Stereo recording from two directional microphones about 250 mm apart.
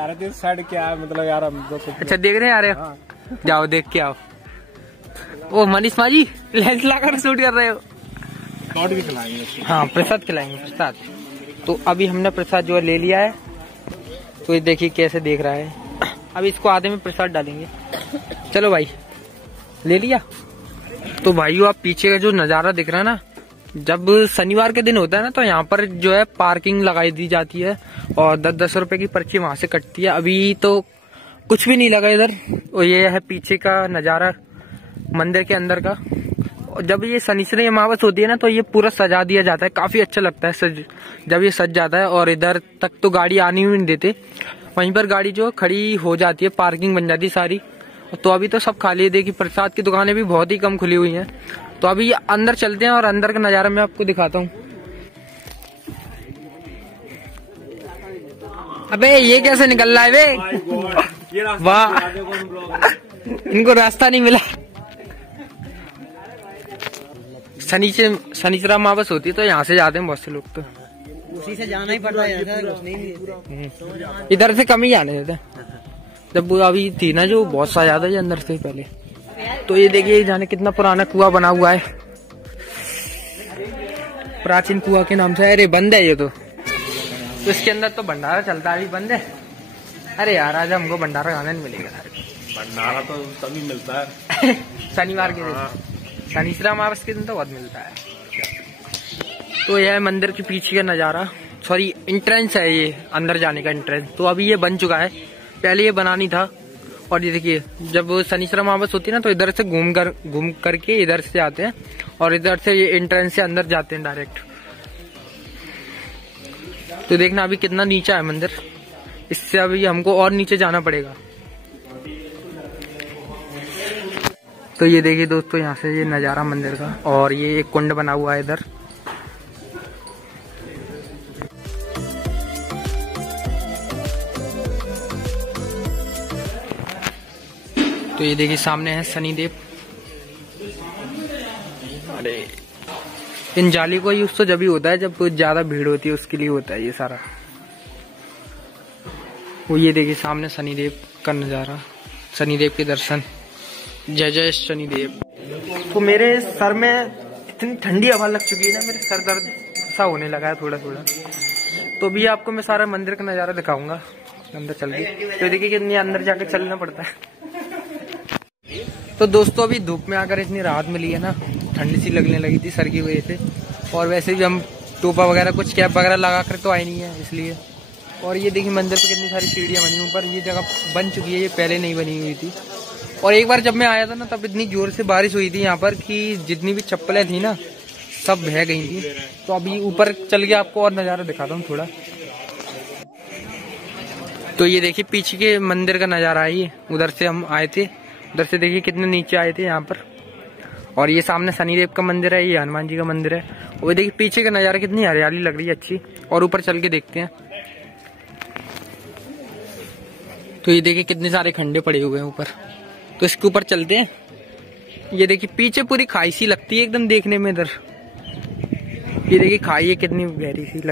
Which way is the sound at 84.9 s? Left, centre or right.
Right.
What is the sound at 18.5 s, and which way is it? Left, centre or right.
Speech, centre.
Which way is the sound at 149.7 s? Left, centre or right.
Centre.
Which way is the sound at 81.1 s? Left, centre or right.
Centre.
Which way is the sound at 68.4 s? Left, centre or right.
Right.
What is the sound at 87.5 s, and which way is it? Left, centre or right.
Speech, centre.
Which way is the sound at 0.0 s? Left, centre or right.
Right.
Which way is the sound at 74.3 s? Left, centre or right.
Right.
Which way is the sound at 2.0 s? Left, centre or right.
Centre.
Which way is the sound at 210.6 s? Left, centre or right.
Centre.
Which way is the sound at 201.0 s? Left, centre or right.
Centre.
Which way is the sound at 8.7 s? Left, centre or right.
Right.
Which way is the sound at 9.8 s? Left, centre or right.
Centre.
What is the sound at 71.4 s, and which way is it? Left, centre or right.
A man's voice, right.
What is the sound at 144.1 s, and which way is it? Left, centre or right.
Speech, centre.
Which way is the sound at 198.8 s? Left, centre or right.
Centre.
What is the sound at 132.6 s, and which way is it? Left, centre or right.
Music, centre.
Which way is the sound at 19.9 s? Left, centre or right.
Centre.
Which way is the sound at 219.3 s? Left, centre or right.
Centre.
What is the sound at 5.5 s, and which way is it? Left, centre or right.
A woman's voice, right.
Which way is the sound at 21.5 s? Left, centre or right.
Centre.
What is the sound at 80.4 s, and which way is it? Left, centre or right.
Speech, centre.